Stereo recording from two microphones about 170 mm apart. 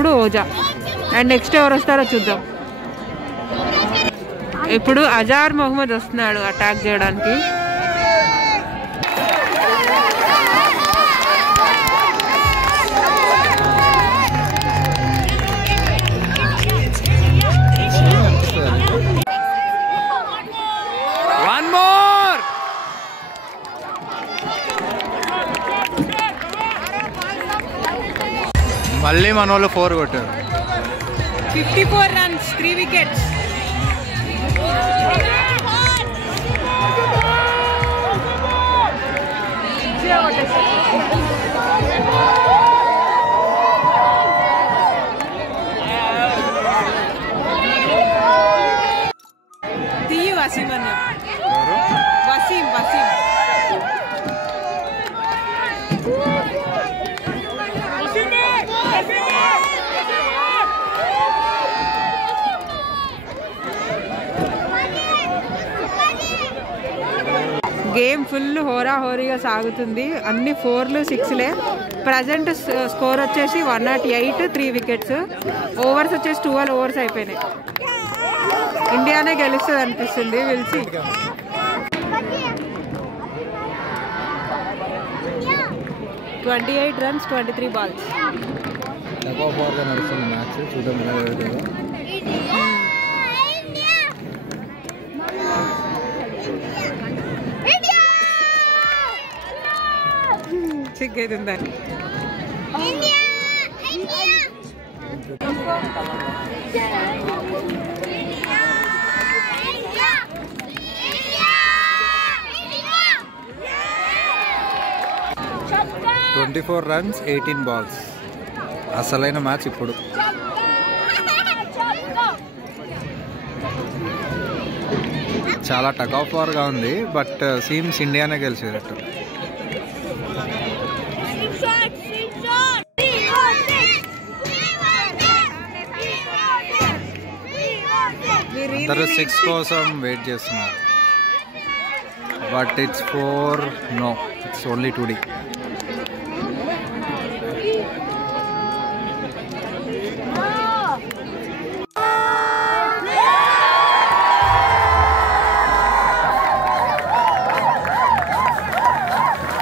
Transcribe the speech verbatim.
ఇప్పుడు Ojha and next ఎవరు వస్తారో చూద్దాం. ఇప్పుడు అజార్ మొహమ్మద్ వస్తున్నాడు అటాక్ చేయడానికి. మళ్ళీ మన వాళ్ళు ఫోర్ కొట్టారు. Fifty four runs, three wickets. తీయు Waseem అన్న, వసీం వసీం గేమ్ ఫుల్ హోరా హోరీగా సాగుతుంది. అన్ని ఫోర్లు సిక్స్లే. ప్రజెంట్ స్కోర్ వచ్చేసి one not eight, three wickets. Overs వచ్చేసి ట్వెల్వ్ ఓవర్స్ అయిపోయినాయి. ఇండియానే గెలుస్తుంది అనిపిస్తుంది. విల్సి twenty eight runs, twenty three balls. సిగ్గైతుందా? Twenty four runs, eighteen balls. అసలైన మ్యాచ్ ఇప్పుడు. చాలా టగ్ ఆఫ్ వార్గా ఉంది, బట్ సీమ్స్ ఇండియానే గెలిచేటట్టు. అందరూ సిక్స్ కోసం వెయిట్ చేస్తున్నారు, but it's four. No, it's only two D.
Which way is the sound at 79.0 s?
5° left (ahead or behind).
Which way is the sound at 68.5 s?
Centre (ahead or behind).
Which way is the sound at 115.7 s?
65° left (ahead or behind).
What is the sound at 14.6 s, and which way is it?
Crowd, 45° left (ahead or behind).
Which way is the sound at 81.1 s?
15° right (ahead or behind).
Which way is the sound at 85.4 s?
30° left (ahead or behind).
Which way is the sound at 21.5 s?
10° left (ahead or behind).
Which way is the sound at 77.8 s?
15° right (ahead or behind).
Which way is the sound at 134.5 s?
90° left.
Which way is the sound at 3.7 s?
35° right (ahead or behind).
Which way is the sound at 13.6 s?
15° right (ahead or behind).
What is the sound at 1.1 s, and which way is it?
Speech, 5° right (ahead or behind).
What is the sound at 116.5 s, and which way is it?
Speech, 10° right (ahead or behind).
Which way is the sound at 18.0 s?
35° left (ahead or behind).